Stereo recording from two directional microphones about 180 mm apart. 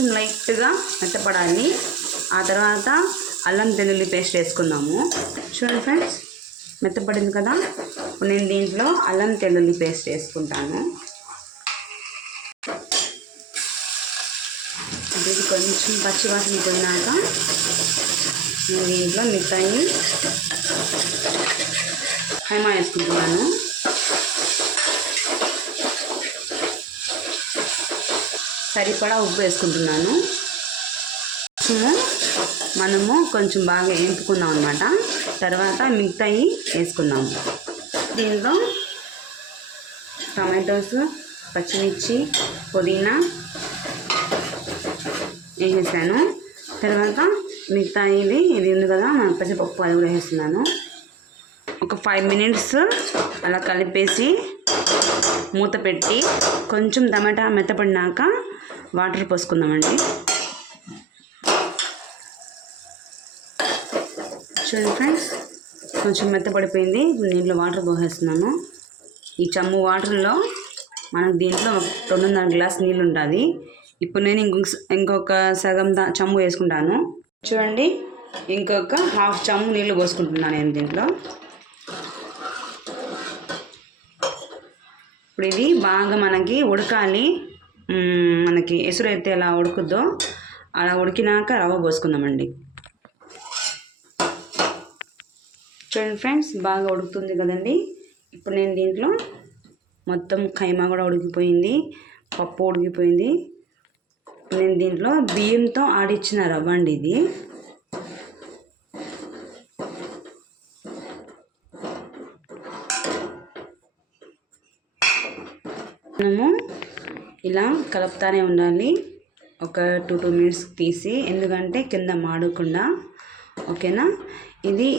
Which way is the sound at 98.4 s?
50° right (ahead or behind).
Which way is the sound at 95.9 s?
Centre (ahead or behind).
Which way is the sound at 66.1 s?
90° right.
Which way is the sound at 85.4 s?
60° right (ahead or behind).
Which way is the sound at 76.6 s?
60° right (ahead or behind).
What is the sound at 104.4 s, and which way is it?
A woman's voice, 90° right.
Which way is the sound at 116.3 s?
50° right (ahead or behind).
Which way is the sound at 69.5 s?
90° right.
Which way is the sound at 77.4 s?
35° right (ahead or behind).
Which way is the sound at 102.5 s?
75° right (ahead or behind).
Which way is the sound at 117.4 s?
55° right (ahead or behind).